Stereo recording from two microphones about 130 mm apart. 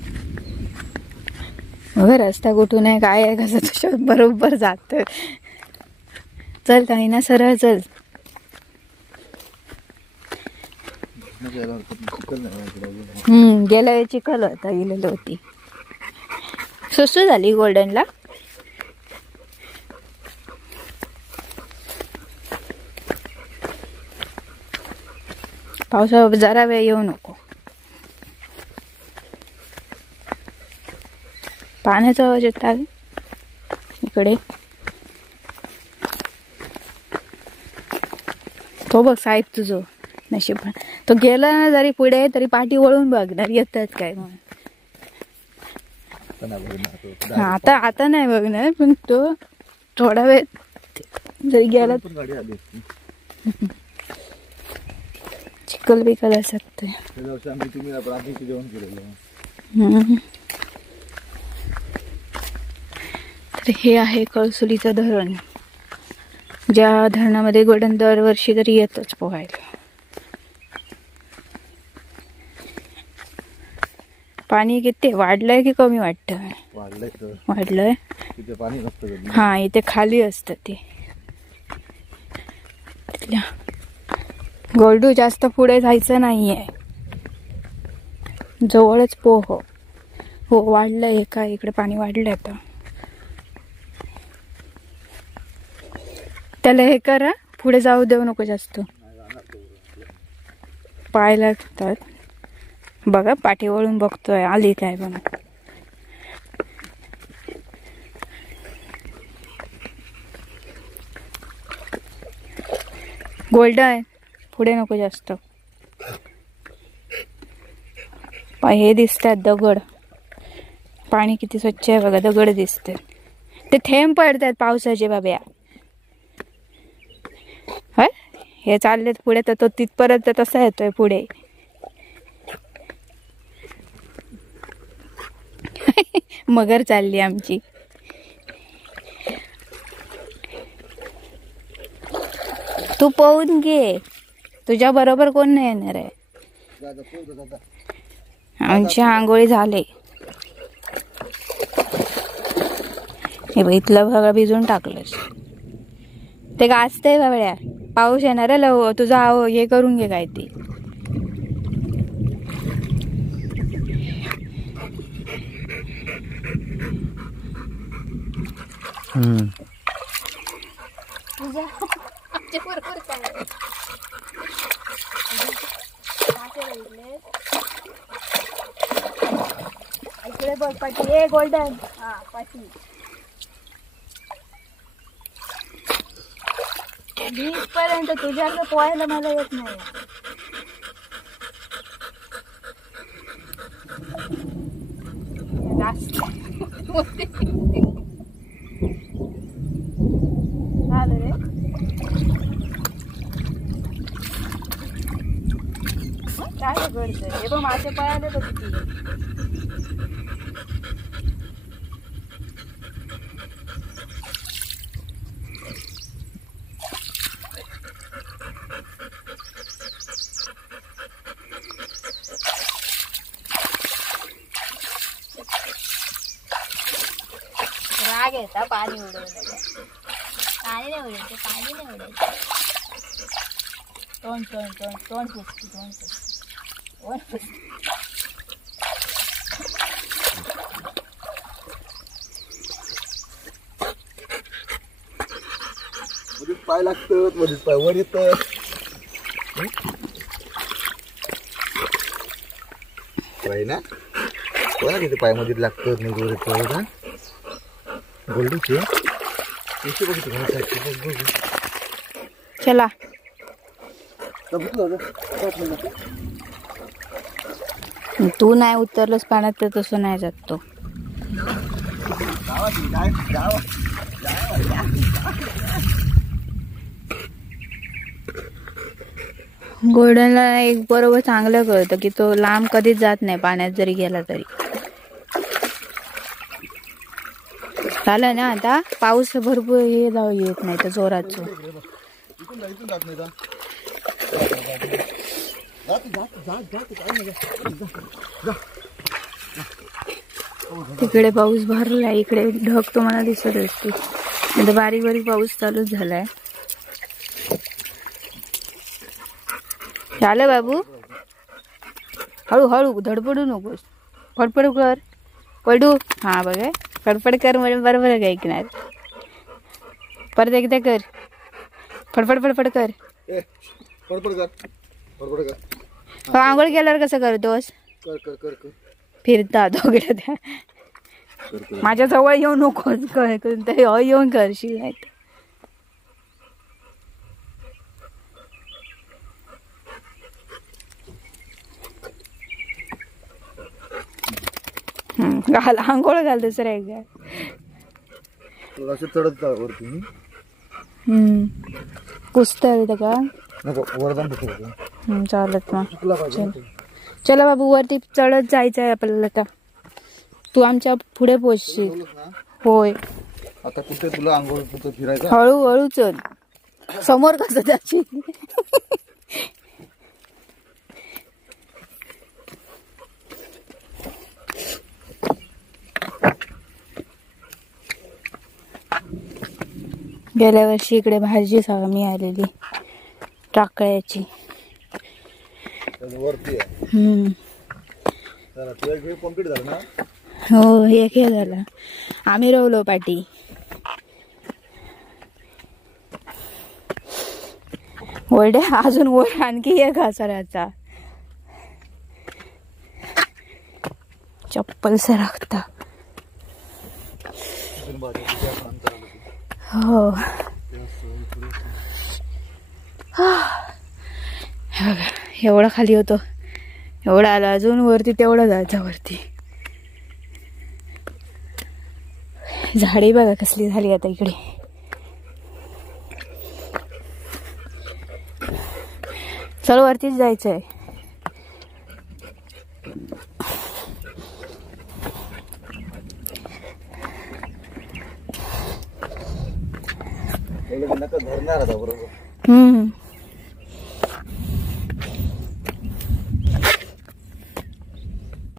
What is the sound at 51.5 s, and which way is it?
Speech, 35° left (ahead or behind).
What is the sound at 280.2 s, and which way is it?
Speech, 10° right (ahead or behind).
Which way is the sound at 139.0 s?
50° left (ahead or behind).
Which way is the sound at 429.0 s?
10° left (ahead or behind).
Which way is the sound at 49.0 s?
35° left (ahead or behind).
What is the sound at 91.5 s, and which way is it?
Speech, 10° left (ahead or behind).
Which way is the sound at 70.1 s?
5° right (ahead or behind).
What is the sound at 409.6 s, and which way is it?
Speech, 15° left (ahead or behind).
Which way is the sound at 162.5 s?
40° left (ahead or behind).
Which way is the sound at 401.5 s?
20° left (ahead or behind).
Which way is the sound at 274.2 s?
20° left (ahead or behind).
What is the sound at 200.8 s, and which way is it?
Water, 25° left (ahead or behind).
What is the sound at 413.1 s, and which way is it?
Gasp, 20° left (ahead or behind).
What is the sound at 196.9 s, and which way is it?
Speech, 25° left (ahead or behind).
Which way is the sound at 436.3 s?
5° left (ahead or behind).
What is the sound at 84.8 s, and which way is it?
Speech, 25° left (ahead or behind).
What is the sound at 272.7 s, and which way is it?
Speech, 25° left (ahead or behind).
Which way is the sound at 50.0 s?
25° left (ahead or behind).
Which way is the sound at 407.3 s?
15° left (ahead or behind).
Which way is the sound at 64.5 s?
10° left (ahead or behind).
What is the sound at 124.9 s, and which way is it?
Speech, 10° right (ahead or behind).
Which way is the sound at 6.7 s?
20° left (ahead or behind).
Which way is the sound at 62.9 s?
Centre (ahead or behind).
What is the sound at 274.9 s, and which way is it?
Speech, 25° left (ahead or behind).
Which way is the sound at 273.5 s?
25° left (ahead or behind).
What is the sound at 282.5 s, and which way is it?
Speech, 10° left (ahead or behind).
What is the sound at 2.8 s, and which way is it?
A woman's voice, 30° left (ahead or behind).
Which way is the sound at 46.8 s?
40° left (ahead or behind).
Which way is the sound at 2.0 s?
30° left (ahead or behind).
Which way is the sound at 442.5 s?
15° left (ahead or behind).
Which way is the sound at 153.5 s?
15° left (ahead or behind).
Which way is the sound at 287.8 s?
15° left (ahead or behind).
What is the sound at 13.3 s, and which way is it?
A woman's voice, 40° left (ahead or behind).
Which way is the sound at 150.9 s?
45° left (ahead or behind).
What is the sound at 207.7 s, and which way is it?
Pant, 5° right (ahead or behind).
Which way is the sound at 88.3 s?
30° left (ahead or behind).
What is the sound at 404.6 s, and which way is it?
Speech, centre (ahead or behind).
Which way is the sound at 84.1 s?
5° right (ahead or behind).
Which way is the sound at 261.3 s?
20° left (ahead or behind).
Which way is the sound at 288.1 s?
5° left (ahead or behind).